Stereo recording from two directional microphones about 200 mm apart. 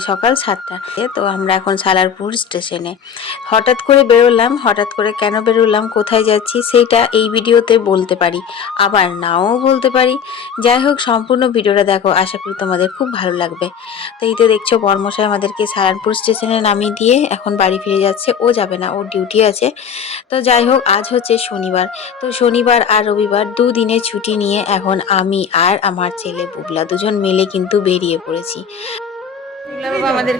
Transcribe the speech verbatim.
সকাল সাতটা। তো আমরা এখন সালারপুর স্টেশনে হঠাৎ করে বেরোলাম। হঠাৎ করে কেন বেরোলাম, কোথায় যাচ্ছি সেইটা এই ভিডিওতে বলতে পারি, আবার নাও বলতে পারি। যাই হোক, সম্পূর্ণ ভিডিওটা দেখো, আশা করি তোমাদের খুব ভালো লাগবে। তো এই তো দেখছো বর্মশাই আমাদেরকে সালারপুর স্টেশনে নামিয়ে দিয়ে এখন বাড়ি ফিরে যাচ্ছে। ও যাবে না, ওর ডিউটি আছে। তো যাই হোক, আজ হচ্ছে শনিবার। তো শনিবার আর রবিবার দুদিনে ছুটি নিয়ে এখন আমি আর আমার ছেলে বুবলা দুজন মিলে কিন্তু বেরিয়ে পড়েছি। বুবলা বাবা আমাদেরকে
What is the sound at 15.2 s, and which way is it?
Speech, 25° left (ahead or behind).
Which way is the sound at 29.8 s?
Centre (ahead or behind).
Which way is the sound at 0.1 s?
25° left (ahead or behind).